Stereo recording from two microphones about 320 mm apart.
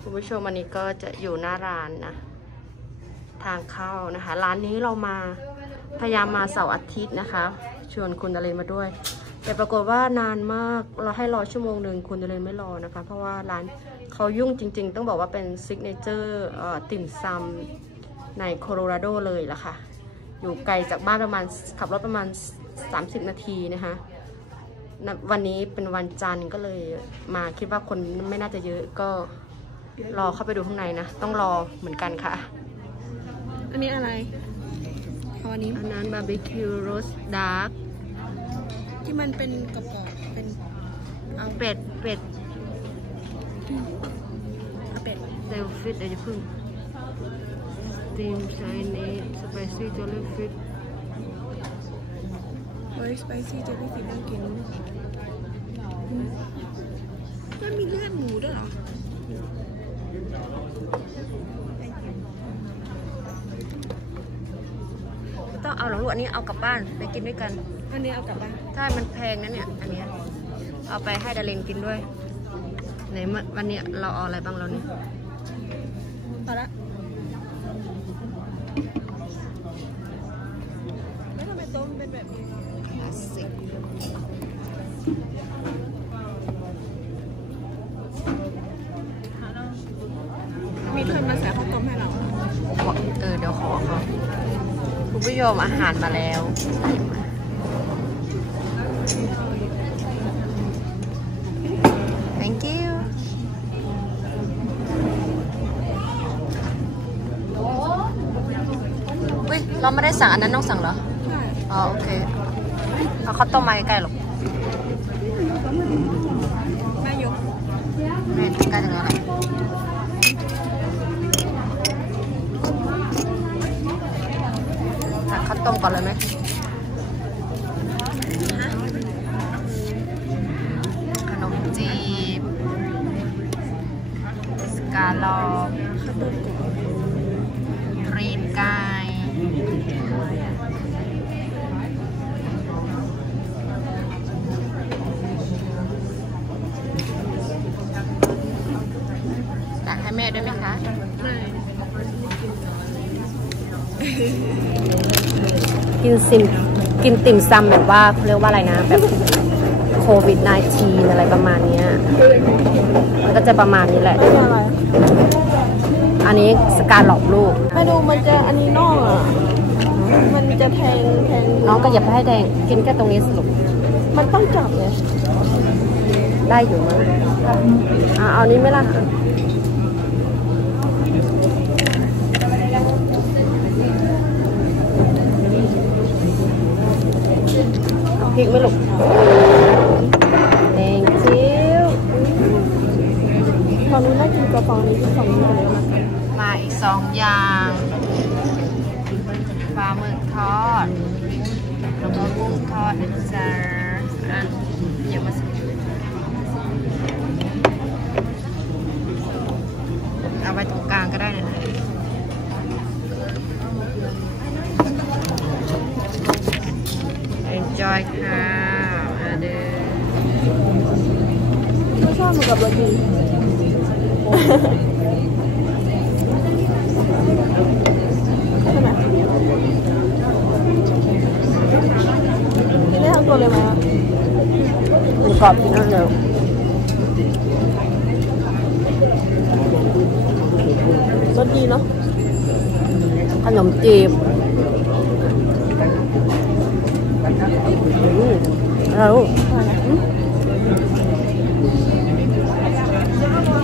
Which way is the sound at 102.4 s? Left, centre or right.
Centre.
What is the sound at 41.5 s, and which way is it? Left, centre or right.
Speech, centre.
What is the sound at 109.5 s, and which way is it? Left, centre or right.
A woman's voice, centre.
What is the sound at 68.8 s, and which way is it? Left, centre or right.
Speech, centre.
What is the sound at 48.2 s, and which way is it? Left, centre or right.
Speech, centre.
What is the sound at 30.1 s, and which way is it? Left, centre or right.
Speech, centre.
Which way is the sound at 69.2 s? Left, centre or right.
Centre.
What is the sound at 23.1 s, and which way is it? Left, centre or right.
A woman's voice, centre.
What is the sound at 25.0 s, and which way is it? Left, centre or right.
A woman's voice, centre.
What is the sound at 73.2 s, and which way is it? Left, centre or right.
Speech, centre.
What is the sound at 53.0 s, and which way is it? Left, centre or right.
Speech, right.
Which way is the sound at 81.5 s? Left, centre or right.
Right.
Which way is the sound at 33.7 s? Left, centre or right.
Right.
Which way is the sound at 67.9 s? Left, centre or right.
Right.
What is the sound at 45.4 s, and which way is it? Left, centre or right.
Speech, centre.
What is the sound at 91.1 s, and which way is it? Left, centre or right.
Music, right.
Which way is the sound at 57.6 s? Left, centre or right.
Right.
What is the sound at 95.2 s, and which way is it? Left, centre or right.
Speech, centre.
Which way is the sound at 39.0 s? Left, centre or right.
Right.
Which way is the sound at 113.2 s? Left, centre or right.
Centre.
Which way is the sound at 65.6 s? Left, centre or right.
Centre.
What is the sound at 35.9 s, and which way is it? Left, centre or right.
Speech, centre.